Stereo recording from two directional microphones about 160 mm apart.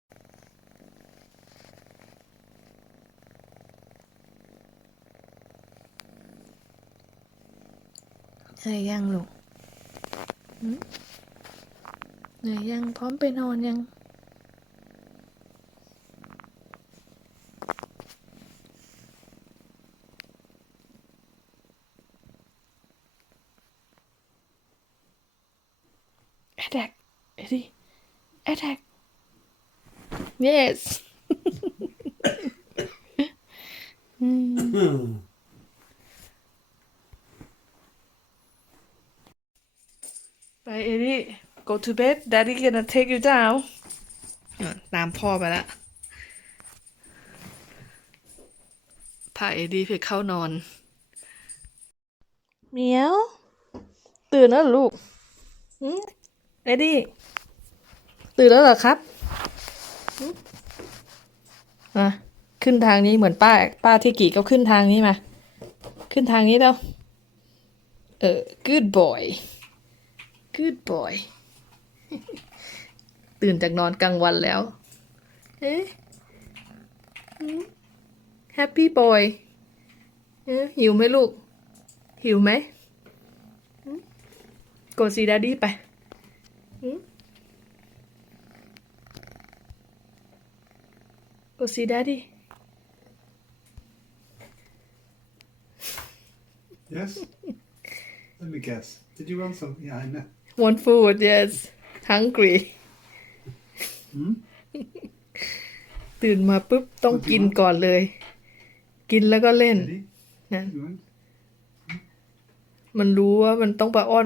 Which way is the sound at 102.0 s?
15° left (ahead or behind).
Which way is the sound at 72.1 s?
20° left (ahead or behind).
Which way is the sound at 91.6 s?
10° left (ahead or behind).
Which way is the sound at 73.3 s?
20° left (ahead or behind).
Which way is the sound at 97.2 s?
15° left (ahead or behind).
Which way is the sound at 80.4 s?
15° left (ahead or behind).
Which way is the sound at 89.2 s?
20° right (ahead or behind).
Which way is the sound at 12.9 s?
Centre (ahead or behind).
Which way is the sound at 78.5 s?
15° left (ahead or behind).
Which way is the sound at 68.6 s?
30° left (ahead or behind).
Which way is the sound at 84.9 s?
15° left (ahead or behind).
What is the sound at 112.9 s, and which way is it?
Speech, 15° left (ahead or behind).